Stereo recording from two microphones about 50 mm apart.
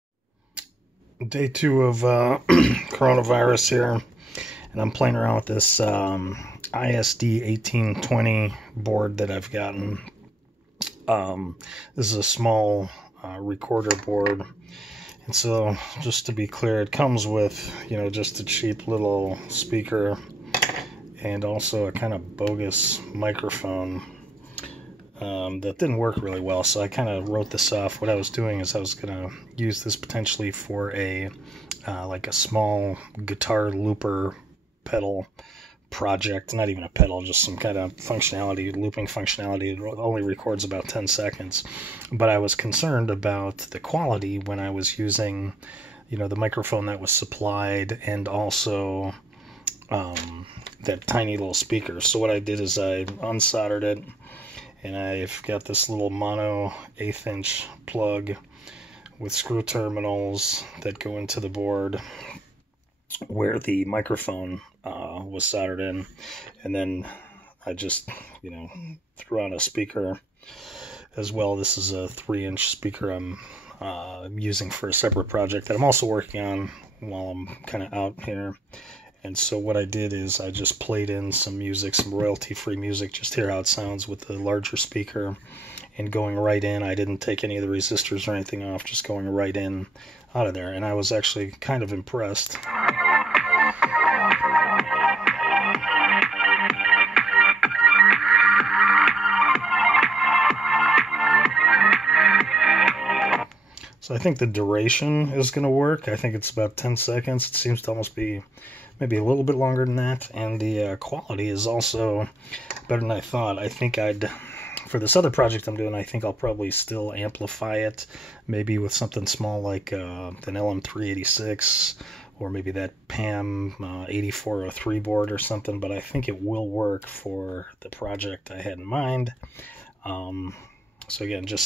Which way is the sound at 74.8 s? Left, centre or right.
Right.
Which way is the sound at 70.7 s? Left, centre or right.
Centre.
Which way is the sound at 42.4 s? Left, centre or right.
Right.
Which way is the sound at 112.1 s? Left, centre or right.
Left.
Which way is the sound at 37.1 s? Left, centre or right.
Right.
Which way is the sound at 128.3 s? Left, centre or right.
Centre.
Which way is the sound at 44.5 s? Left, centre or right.
Centre.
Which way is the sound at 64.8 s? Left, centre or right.
Right.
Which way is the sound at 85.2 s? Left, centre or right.
Left.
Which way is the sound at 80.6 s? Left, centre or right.
Right.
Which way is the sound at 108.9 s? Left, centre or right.
Left.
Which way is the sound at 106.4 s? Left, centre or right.
Left.